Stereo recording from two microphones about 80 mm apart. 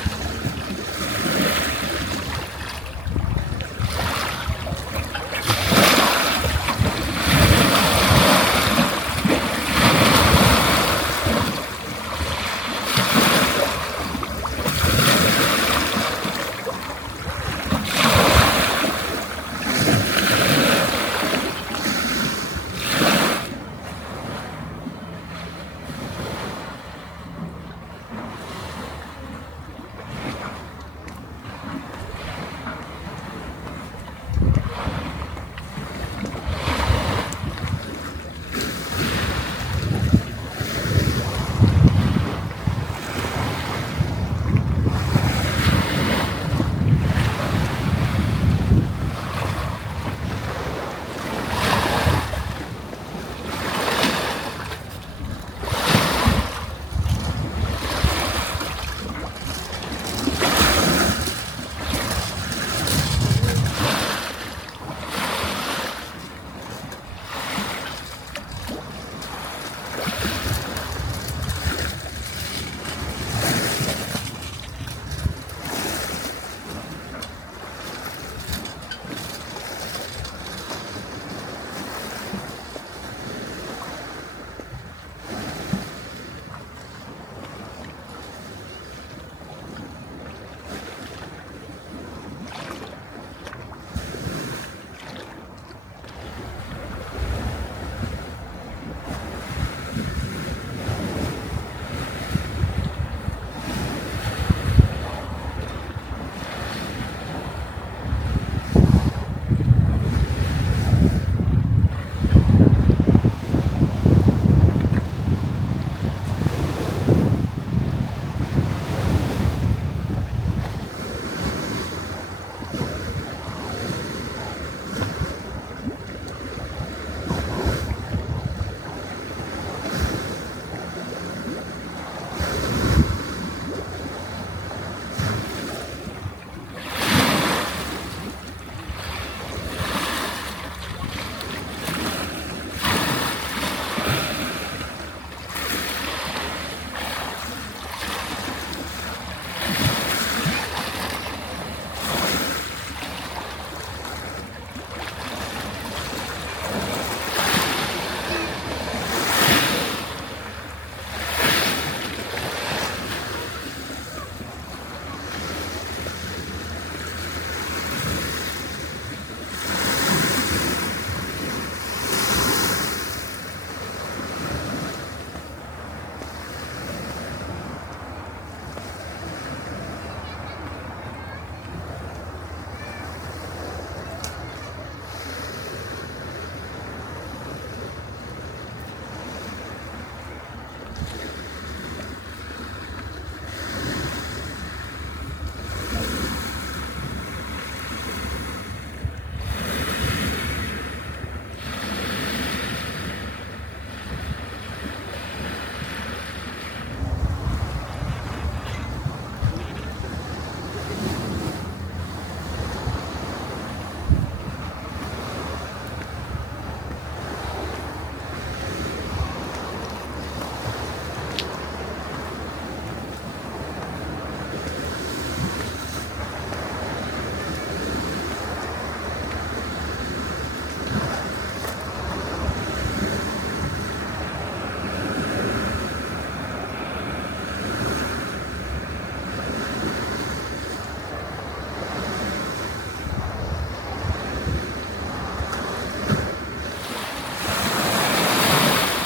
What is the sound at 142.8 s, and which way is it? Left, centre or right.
Waves, centre.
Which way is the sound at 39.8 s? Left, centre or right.
Left.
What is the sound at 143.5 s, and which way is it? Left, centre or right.
Boat, centre.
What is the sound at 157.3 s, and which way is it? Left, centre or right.
Boat, centre.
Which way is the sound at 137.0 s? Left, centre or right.
Centre.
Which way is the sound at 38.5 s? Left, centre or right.
Left.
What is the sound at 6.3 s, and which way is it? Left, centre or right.
Boat, centre.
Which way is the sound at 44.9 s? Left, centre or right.
Left.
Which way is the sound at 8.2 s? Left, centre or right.
Centre.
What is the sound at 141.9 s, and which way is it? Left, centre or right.
Boat, right.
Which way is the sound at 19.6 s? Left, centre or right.
Right.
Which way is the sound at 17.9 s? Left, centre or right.
Centre.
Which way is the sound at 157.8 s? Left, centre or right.
Centre.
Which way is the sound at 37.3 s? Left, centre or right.
Left.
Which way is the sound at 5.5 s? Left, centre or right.
Centre.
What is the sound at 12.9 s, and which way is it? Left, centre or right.
Boat, centre.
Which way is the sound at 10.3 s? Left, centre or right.
Centre.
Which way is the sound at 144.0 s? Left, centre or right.
Right.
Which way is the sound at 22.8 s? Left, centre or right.
Right.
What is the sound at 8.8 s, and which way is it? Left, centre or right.
Boat, centre.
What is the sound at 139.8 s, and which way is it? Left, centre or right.
Waves, centre.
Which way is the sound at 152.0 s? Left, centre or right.
Left.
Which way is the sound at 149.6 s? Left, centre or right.
Left.